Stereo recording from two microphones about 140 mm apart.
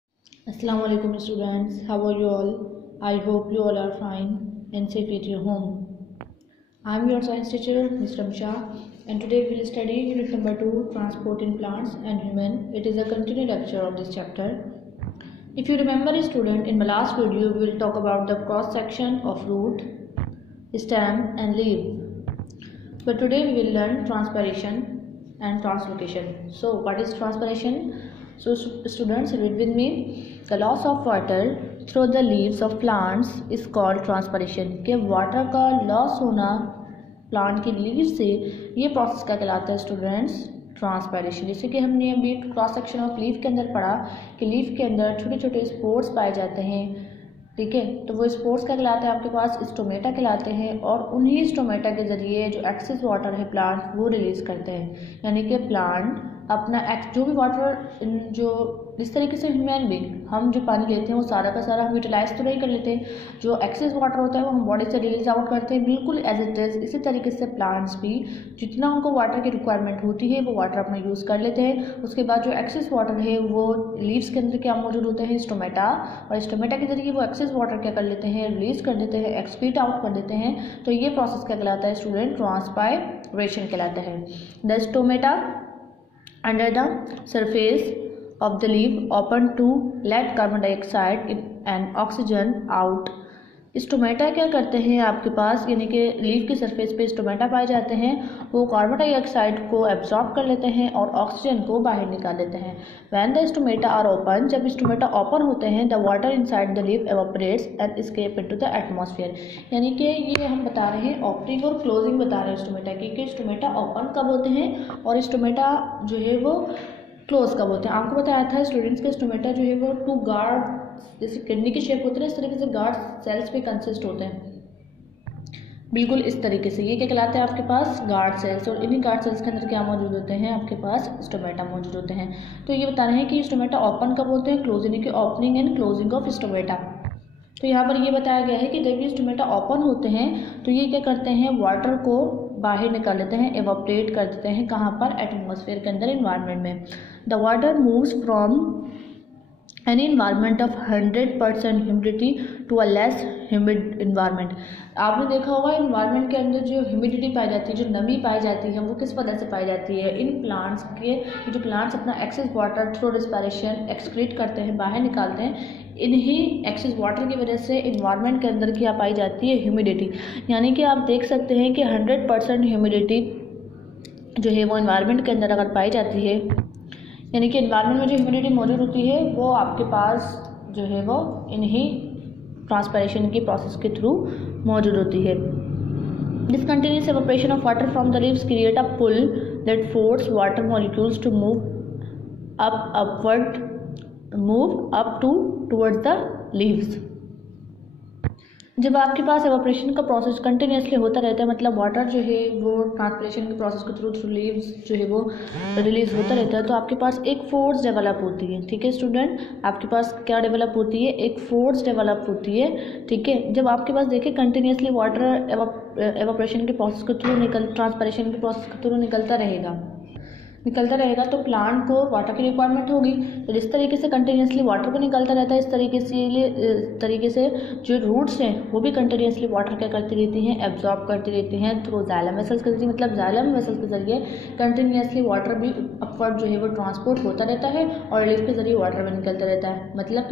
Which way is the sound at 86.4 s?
15° left (ahead or behind).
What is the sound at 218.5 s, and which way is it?
A woman's voice, 15° left (ahead or behind).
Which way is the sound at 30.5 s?
15° left (ahead or behind).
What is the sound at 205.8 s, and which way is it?
A woman's voice, centre (ahead or behind).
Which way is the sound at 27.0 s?
20° left (ahead or behind).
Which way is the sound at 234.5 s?
25° left (ahead or behind).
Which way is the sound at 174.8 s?
5° left (ahead or behind).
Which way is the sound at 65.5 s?
15° left (ahead or behind).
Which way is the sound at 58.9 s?
20° left (ahead or behind).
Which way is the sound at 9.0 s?
40° left (ahead or behind).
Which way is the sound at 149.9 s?
15° left (ahead or behind).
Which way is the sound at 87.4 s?
15° left (ahead or behind).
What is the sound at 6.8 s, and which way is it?
A woman's voice, 30° left (ahead or behind).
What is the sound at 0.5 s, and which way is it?
A woman's voice, 25° left (ahead or behind).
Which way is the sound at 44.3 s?
20° left (ahead or behind).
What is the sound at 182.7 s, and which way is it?
A woman's voice, centre (ahead or behind).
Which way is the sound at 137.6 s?
30° left (ahead or behind).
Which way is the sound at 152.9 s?
10° left (ahead or behind).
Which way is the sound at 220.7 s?
20° left (ahead or behind).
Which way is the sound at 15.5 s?
25° left (ahead or behind).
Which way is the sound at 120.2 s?
40° left (ahead or behind).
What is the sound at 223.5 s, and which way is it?
A woman's voice, 15° left (ahead or behind).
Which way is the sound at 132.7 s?
25° left (ahead or behind).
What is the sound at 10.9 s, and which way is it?
A woman's voice, 40° left (ahead or behind).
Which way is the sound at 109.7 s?
25° left (ahead or behind).